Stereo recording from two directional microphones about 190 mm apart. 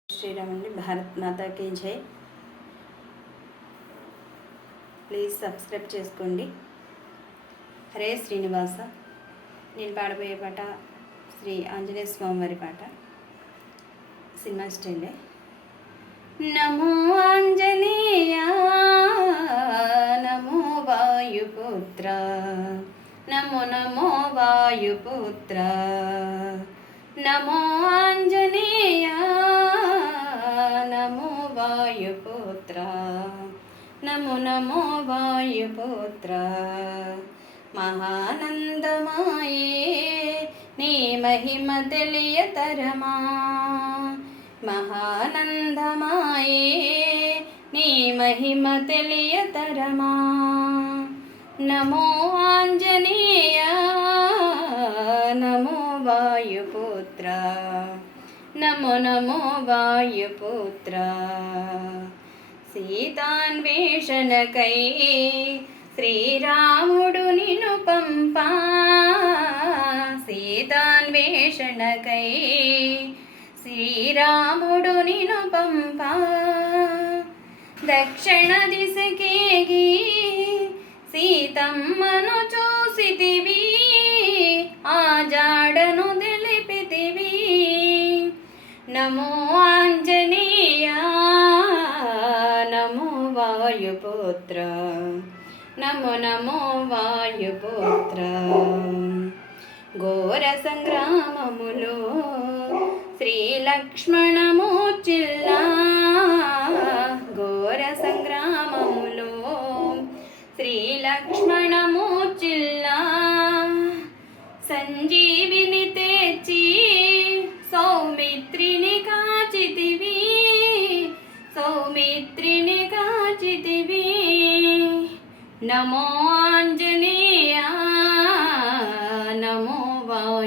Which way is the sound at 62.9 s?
20° right (ahead or behind).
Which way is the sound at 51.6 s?
25° right (ahead or behind).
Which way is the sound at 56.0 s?
20° right (ahead or behind).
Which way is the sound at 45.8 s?
20° right (ahead or behind).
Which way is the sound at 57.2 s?
20° right (ahead or behind).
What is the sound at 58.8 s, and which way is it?
Speech, 20° right (ahead or behind).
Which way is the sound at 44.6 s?
20° right (ahead or behind).